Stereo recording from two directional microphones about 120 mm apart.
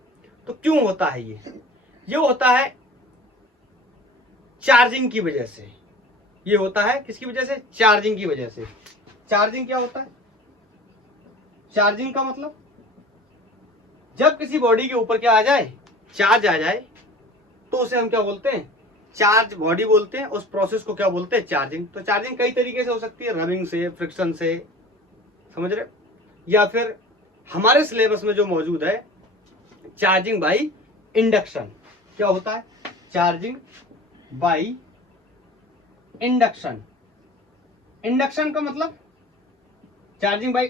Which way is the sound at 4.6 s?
10° right (ahead or behind).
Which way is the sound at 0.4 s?
10° right (ahead or behind).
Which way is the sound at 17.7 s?
20° right (ahead or behind).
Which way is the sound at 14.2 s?
15° right (ahead or behind).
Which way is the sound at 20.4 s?
15° right (ahead or behind).